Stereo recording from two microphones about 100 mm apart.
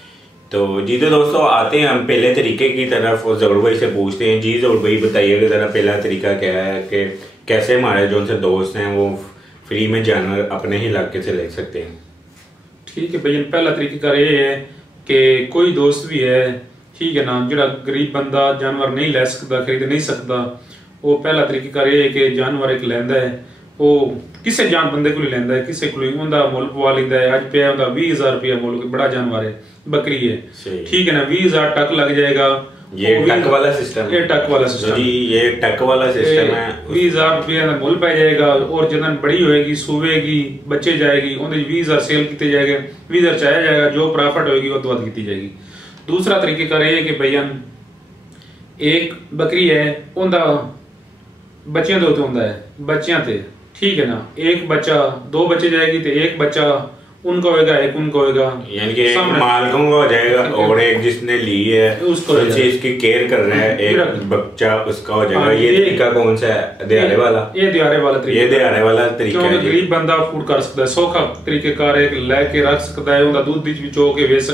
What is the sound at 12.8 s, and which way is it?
Speech, 10° right (ahead or behind).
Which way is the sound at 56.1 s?
10° right (ahead or behind).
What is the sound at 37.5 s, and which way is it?
A man's voice, 10° right (ahead or behind).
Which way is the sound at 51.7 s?
10° right (ahead or behind).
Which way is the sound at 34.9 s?
Centre (ahead or behind).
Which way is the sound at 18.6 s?
10° right (ahead or behind).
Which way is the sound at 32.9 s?
Centre (ahead or behind).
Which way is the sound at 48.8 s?
10° right (ahead or behind).